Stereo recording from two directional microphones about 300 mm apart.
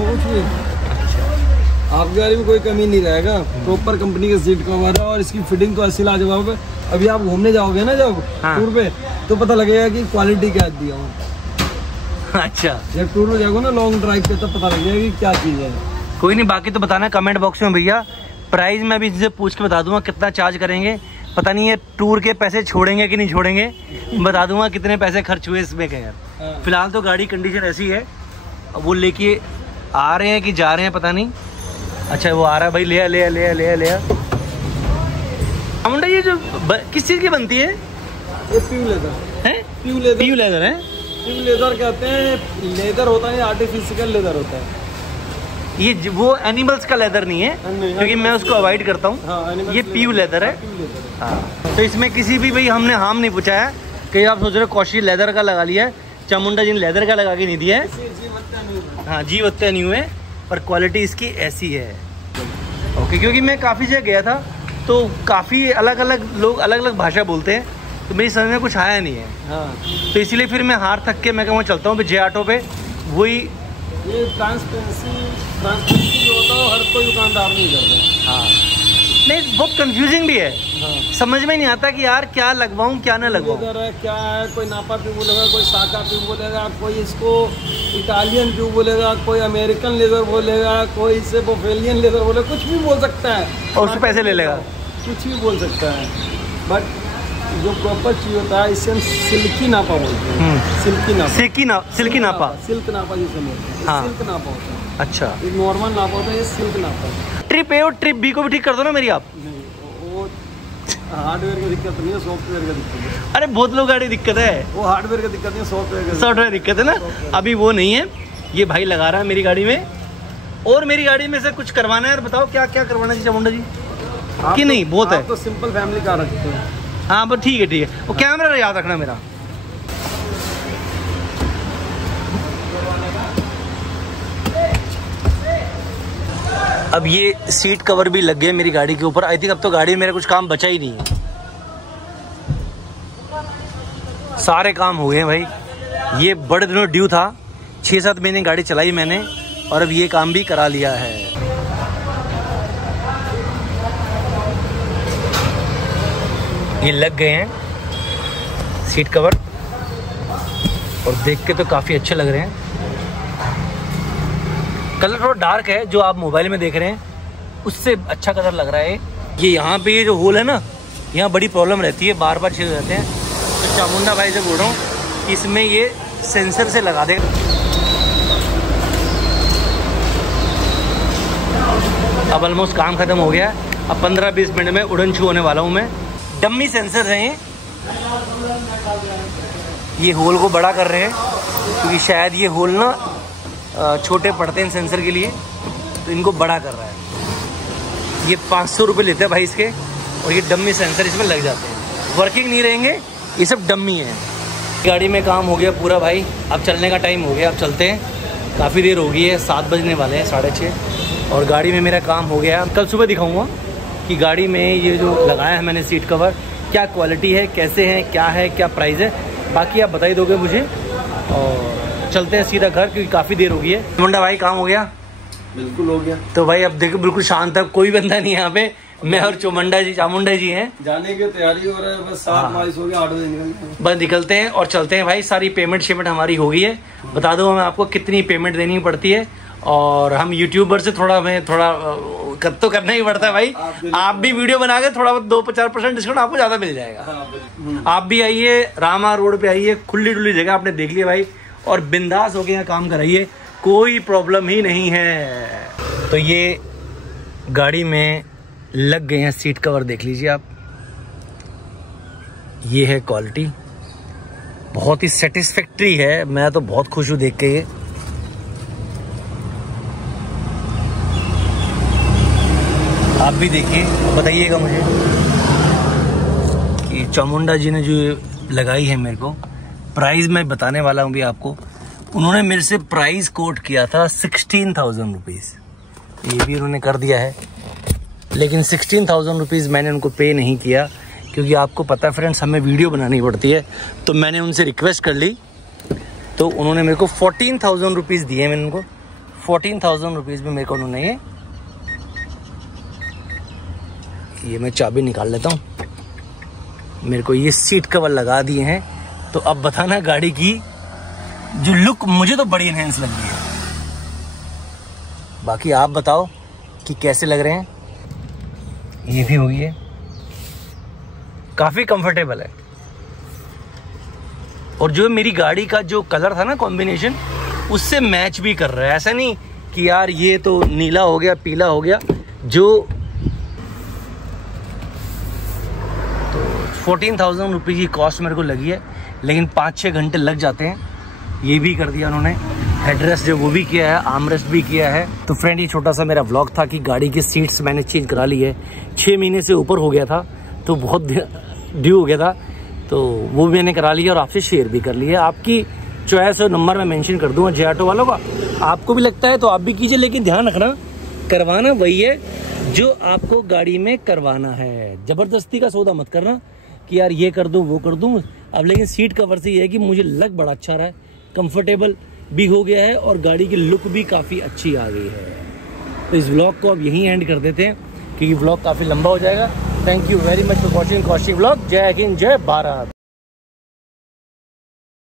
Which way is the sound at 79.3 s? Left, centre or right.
Centre.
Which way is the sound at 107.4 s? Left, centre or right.
Centre.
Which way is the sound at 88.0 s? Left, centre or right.
Centre.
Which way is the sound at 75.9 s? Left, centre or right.
Centre.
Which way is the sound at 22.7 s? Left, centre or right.
Centre.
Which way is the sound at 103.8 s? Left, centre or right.
Centre.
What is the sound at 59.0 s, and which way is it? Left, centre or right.
Speech, centre.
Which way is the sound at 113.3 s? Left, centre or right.
Centre.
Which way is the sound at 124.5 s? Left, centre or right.
Centre.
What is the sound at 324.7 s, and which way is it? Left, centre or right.
Speech, centre.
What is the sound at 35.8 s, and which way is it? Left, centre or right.
Speech, centre.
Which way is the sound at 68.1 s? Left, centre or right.
Centre.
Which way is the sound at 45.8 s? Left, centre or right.
Centre.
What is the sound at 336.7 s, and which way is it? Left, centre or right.
Speech, centre.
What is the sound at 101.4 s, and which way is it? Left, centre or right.
A man's voice, centre.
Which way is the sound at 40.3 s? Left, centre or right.
Right.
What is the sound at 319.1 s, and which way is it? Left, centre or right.
Speech, centre.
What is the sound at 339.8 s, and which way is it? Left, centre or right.
A man's voice, centre.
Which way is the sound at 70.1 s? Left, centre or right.
Centre.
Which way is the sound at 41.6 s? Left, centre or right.
Centre.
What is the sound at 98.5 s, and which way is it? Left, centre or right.
A man's voice, centre.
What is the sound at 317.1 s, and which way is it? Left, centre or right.
Speech, centre.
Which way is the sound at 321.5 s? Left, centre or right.
Centre.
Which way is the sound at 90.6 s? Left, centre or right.
Centre.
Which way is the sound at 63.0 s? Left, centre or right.
Centre.